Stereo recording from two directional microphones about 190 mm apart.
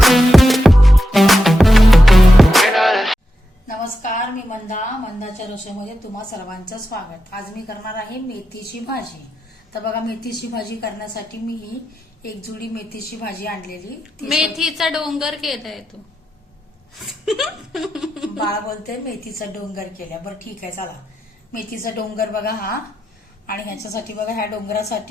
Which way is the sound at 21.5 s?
50° left (ahead or behind).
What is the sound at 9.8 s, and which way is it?
A woman's voice, 55° left (ahead or behind).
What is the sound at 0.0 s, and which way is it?
Music, centre (ahead or behind).